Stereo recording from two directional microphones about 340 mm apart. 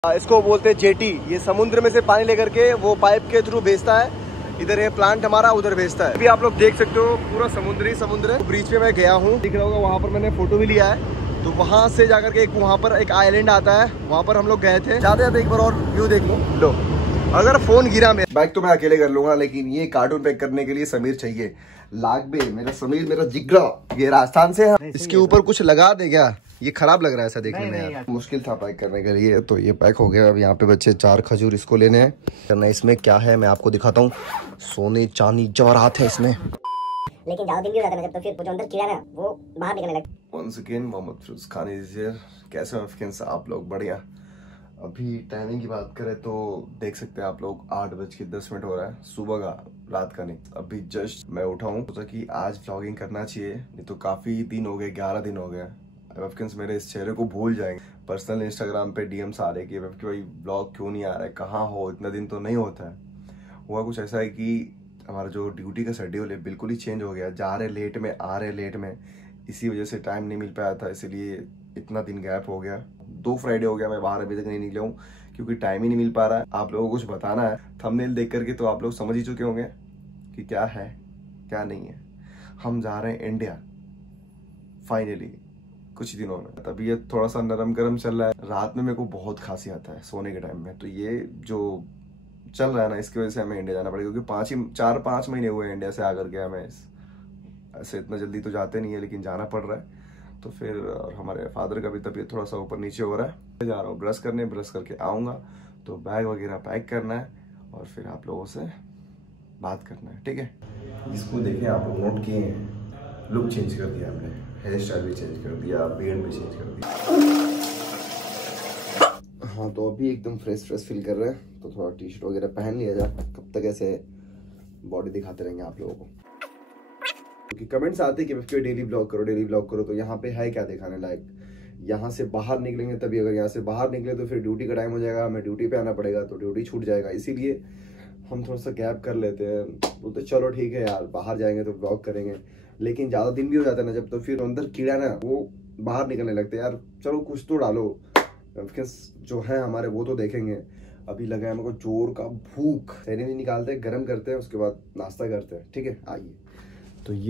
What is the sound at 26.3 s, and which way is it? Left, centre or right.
Speech, centre.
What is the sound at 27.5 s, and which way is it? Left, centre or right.
Speech, centre.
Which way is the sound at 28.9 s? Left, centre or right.
Right.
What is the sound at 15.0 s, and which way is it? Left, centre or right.
Speech, centre.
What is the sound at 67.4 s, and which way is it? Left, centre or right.
Speech, centre.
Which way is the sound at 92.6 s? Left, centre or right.
Centre.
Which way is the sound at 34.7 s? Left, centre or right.
Centre.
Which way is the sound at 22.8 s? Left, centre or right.
Centre.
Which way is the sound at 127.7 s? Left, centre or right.
Centre.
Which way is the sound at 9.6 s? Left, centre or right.
Centre.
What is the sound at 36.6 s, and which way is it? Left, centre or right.
Speech, centre.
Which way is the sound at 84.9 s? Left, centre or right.
Centre.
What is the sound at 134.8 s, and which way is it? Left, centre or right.
Speech, centre.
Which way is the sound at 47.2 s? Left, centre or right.
Centre.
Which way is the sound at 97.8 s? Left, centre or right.
Centre.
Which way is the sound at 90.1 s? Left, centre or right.
Centre.